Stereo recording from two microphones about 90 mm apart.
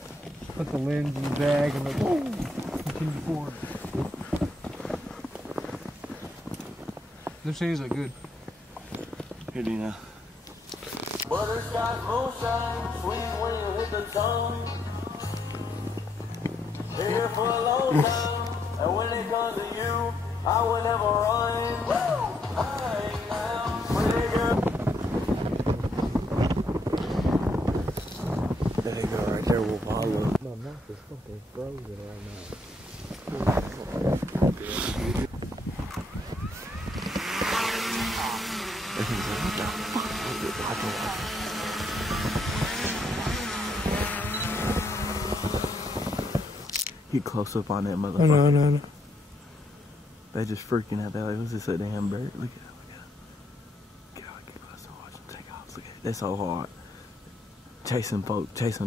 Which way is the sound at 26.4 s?
45° right (ahead or behind).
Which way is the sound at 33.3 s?
25° right (ahead or behind).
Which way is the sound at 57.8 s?
40° left (ahead or behind).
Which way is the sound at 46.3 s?
35° right (ahead or behind).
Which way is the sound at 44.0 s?
15° left (ahead or behind).